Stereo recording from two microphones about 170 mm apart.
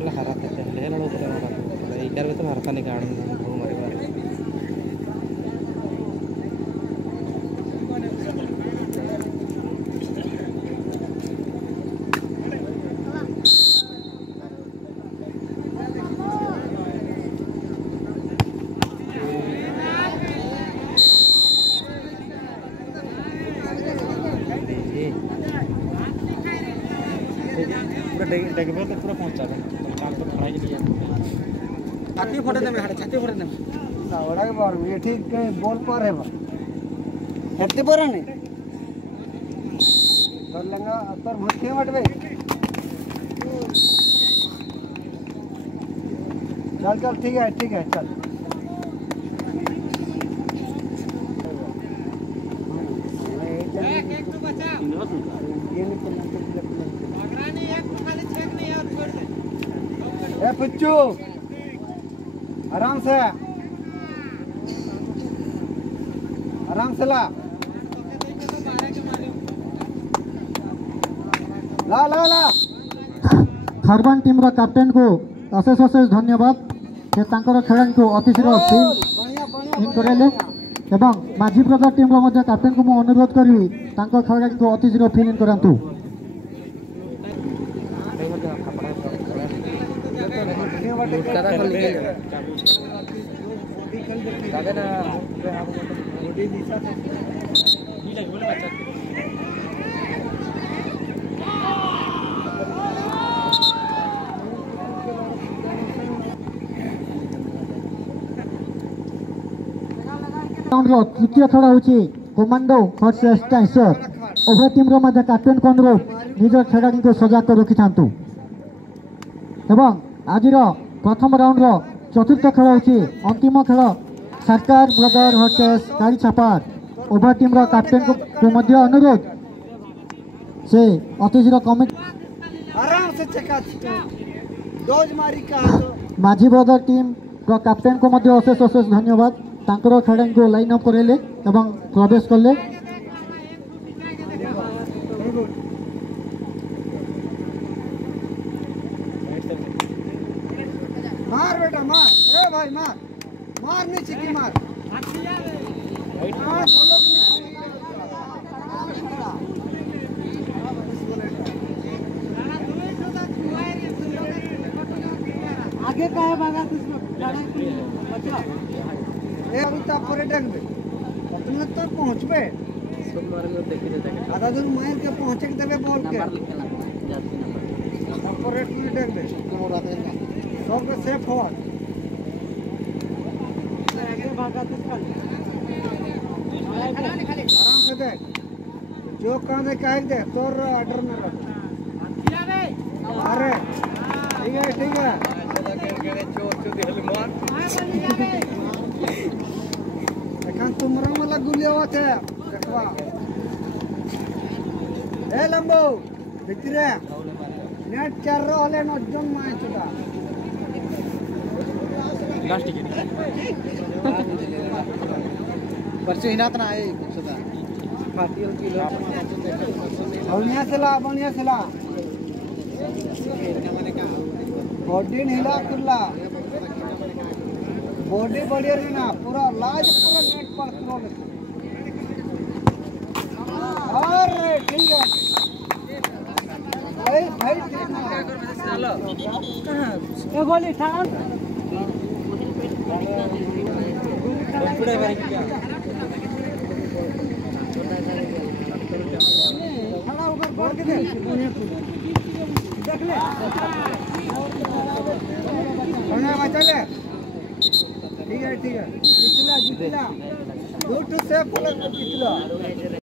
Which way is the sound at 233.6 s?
20° left (ahead or behind).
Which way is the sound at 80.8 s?
10° left (ahead or behind).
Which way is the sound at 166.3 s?
20° left (ahead or behind).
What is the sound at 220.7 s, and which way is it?
Speech, 35° left (ahead or behind).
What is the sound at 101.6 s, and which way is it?
Vehicle, 35° left (ahead or behind).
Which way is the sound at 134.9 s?
50° left (ahead or behind).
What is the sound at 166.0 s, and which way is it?
Vehicle, 40° left (ahead or behind).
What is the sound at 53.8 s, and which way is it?
Vehicle, 75° right (ahead or behind).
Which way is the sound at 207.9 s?
60° left (ahead or behind).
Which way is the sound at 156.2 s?
45° left (ahead or behind).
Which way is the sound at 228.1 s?
45° left (ahead or behind).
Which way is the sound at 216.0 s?
60° right (ahead or behind).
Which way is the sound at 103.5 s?
40° left (ahead or behind).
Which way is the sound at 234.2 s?
35° left (ahead or behind).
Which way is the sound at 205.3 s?
50° left (ahead or behind).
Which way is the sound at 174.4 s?
50° left (ahead or behind).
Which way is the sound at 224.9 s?
30° left (ahead or behind).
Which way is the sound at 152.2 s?
45° left (ahead or behind).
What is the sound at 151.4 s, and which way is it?
Vehicle, 55° left (ahead or behind).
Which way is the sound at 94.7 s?
15° right (ahead or behind).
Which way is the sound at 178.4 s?
50° left (ahead or behind).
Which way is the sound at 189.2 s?
45° left (ahead or behind).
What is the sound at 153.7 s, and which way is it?
Speech, 55° left (ahead or behind).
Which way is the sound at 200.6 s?
60° left (ahead or behind).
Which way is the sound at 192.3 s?
90° right.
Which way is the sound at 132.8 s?
55° left (ahead or behind).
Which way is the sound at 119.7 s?
Centre (ahead or behind).